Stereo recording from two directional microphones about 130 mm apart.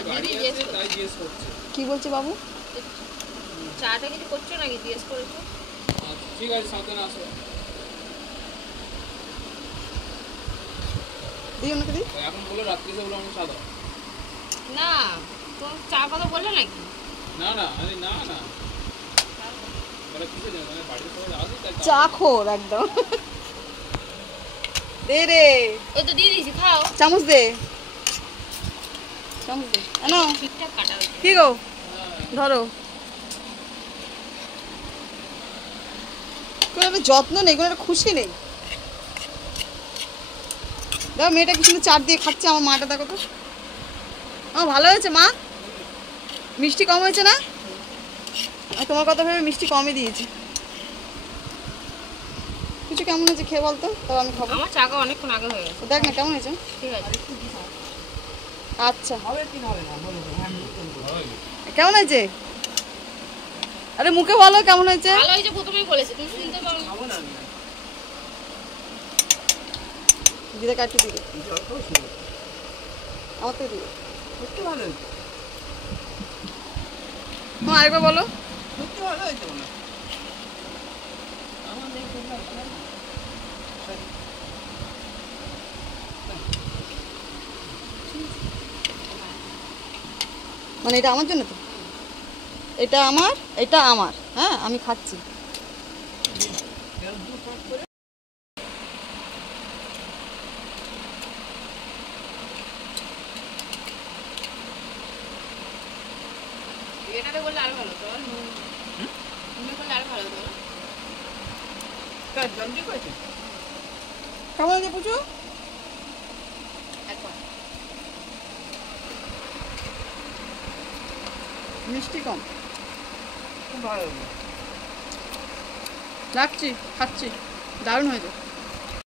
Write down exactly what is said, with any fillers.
কি বলছে বাবু? চাটা কিছু করছো নাকি জিজ্ঞেস করেছো? ঠিক আছে সাবধানে আসো। দিও নাকি দি? এখন বলো রাত্রি সে বলো আমি চা দাও। না তুমি চা কথা বললে নাকি? না না আরে না না বলে কিছু না মানে বাড়িতে সবাই আসে তাই চা খোর একদম। দে রে ও তো দিয়ে দিছি খাও। চামচ দে চামচ দে আনো ঠিকঠাক কাটা হচ্ছে। কি গো ধরো কোনো যত্ন নেই কোনো খুশি নেই। দাও মেয়েটা কি সুন্দর চাট দিয়ে খাচ্ছে আমার মাটা দেখো তো। ও ভালো হয়েছে মা মিষ্টি কম হয়েছে না? তোমার কথা ভেবে মিষ্টি কমই দিয়েছি। কিছু কেমন হয়েছে খেয়ে বলতো তবে আমি খাবো। আমার চাকা অনেকক্ষণ আগে হয়ে গেছে। দেখ না কেমন হয়েছে। ঠিক আছে আচ্ছা হবে কি হবে না বলো কেমন হয়েছে? আরে মুখে বলো কেমন হয়েছে। ভালো হয়েছে প্রথমেই বলেছে তুমি শুনতে পারো না। খাবো না আমি দিদা কাটি দিই আমার তো দিই একটু ভালো হয়েছে। হ্যাঁ আরেকবার বলো একটু ভালো হয়েছে না আমার দেখো মানে এটা আমার জন্য তো এটা আমার এটা আমার হ্যাঁ আমি খাচ্ছি। এটাতে বললে আর ভালো তো তুমি বললে আর ভালো তো কাজ জলদি করেছে। কেমন আছে পুচু? একবার মিষ্টি কম খুব ভালো লাগছে খাচ্ছি দারুণ হয়েছে।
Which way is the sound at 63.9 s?
25° right (ahead or behind).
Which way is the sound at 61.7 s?
20° right (ahead or behind).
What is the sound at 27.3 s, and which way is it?
Speech, 35° right (ahead or behind).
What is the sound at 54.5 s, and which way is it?
Speech, 35° right (ahead or behind).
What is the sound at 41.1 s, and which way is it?
Speech, 10° right (ahead or behind).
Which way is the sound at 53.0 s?
10° right (ahead or behind).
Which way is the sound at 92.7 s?
10° right (ahead or behind).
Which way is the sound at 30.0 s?
5° right (ahead or behind).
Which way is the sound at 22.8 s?
5° right (ahead or behind).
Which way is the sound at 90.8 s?
20° right (ahead or behind).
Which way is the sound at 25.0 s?
20° right (ahead or behind).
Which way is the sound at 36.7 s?
5° right (ahead or behind).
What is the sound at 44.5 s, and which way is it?
Speech, 10° right (ahead or behind).